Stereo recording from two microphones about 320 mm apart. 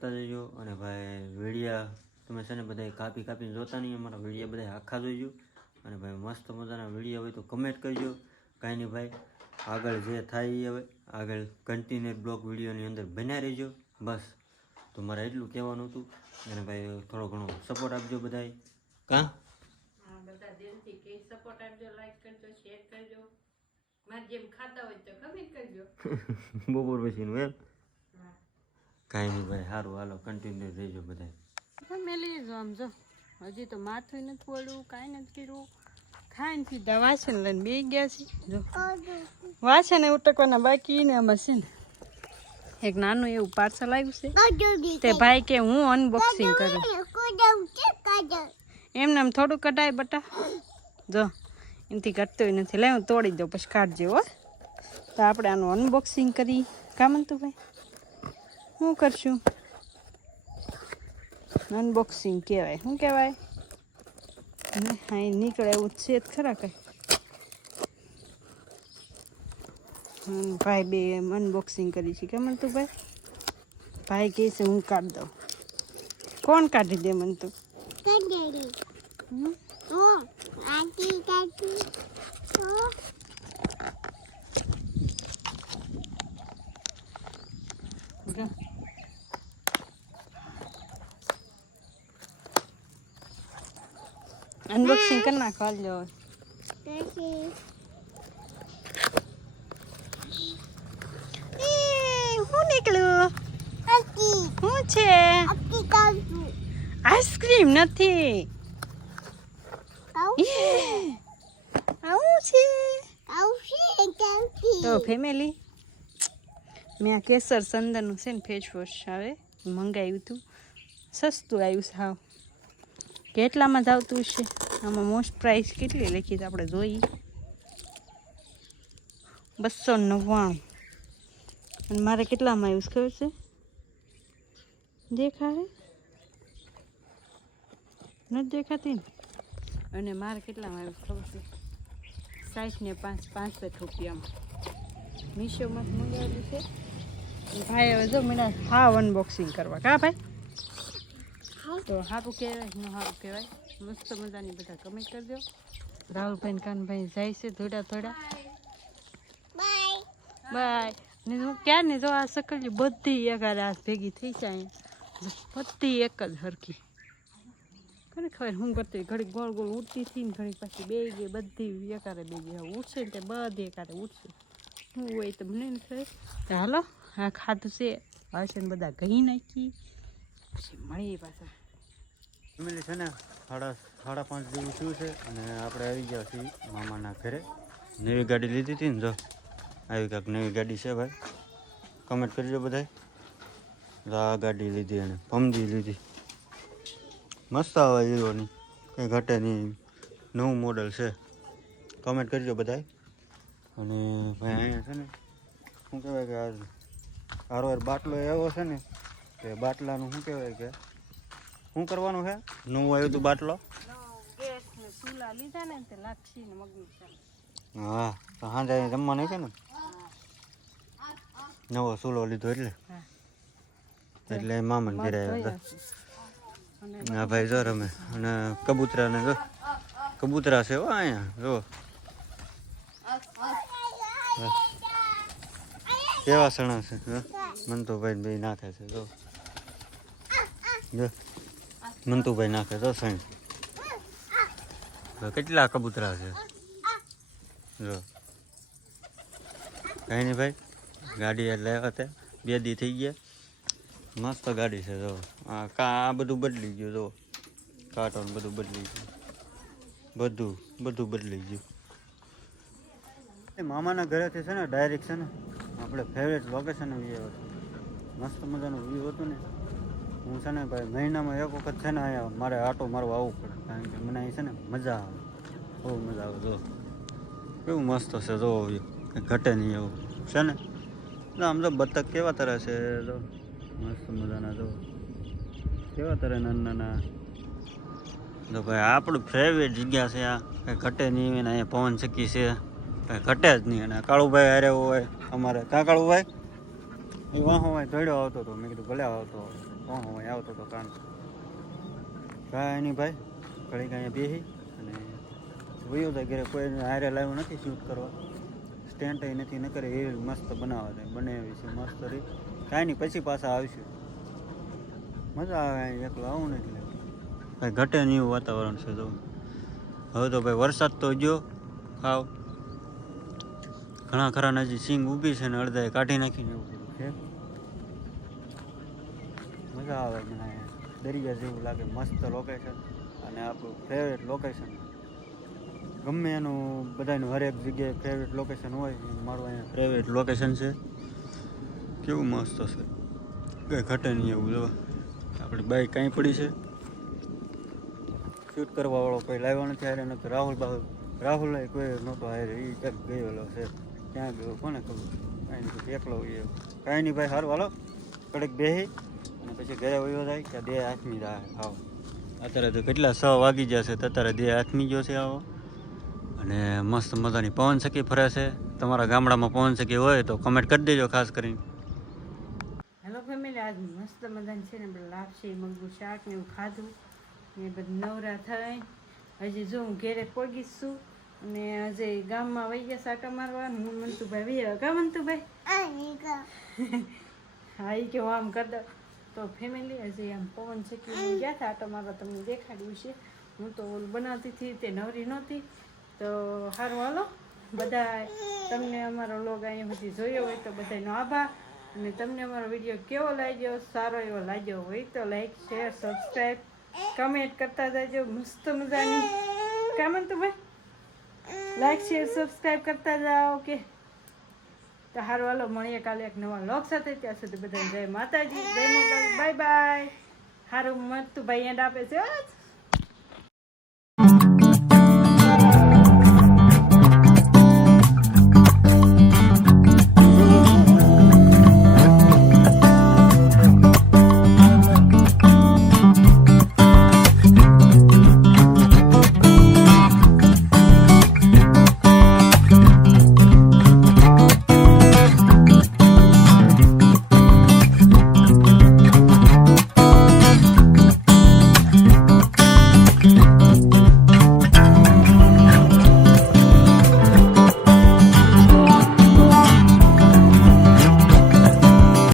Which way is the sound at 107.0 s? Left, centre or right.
Centre.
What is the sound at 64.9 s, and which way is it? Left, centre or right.
Speech, centre.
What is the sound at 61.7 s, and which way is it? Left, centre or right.
Speech, centre.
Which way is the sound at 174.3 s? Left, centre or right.
Left.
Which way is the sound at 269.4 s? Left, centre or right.
Centre.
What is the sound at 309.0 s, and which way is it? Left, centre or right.
Speech, centre.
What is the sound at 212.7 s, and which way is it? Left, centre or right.
Speech, left.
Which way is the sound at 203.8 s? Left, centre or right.
Centre.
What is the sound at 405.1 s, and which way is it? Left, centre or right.
Speech, centre.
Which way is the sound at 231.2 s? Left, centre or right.
Centre.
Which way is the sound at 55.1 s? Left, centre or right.
Centre.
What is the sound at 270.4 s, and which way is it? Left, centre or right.
Speech, centre.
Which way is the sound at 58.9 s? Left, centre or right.
Centre.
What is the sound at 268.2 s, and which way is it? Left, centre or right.
Speech, centre.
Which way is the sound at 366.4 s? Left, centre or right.
Centre.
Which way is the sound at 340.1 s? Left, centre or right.
Centre.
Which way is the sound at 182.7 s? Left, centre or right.
Centre.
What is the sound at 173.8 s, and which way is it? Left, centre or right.
Speech, centre.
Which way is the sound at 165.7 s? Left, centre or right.
Centre.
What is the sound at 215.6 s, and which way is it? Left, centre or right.
Speech, centre.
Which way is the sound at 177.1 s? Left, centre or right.
Centre.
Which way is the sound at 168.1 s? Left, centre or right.
Centre.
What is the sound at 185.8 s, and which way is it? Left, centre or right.
Speech, centre.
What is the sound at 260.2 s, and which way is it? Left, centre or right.
Speech, centre.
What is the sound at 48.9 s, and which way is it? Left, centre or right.
Speech, centre.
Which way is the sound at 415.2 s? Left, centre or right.
Centre.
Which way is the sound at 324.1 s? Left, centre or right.
Centre.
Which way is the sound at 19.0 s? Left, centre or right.
Left.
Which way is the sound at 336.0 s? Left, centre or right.
Centre.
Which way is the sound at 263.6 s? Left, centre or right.
Centre.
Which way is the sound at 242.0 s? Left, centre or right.
Centre.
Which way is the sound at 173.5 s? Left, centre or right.
Left.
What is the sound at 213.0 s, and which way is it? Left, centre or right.
Speech, centre.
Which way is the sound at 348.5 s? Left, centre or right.
Centre.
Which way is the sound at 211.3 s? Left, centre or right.
Centre.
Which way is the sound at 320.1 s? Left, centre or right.
Centre.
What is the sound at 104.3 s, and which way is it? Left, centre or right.
Speech, centre.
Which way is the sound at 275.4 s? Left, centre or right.
Centre.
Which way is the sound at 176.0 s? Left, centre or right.
Left.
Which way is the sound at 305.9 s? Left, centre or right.
Centre.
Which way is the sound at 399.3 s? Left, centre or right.
Centre.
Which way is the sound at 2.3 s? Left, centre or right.
Centre.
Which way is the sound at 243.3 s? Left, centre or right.
Left.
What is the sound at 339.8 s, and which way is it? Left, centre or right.
Speech, left.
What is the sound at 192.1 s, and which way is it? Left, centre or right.
Speech, centre.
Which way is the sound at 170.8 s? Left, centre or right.
Left.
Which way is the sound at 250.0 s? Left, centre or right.
Centre.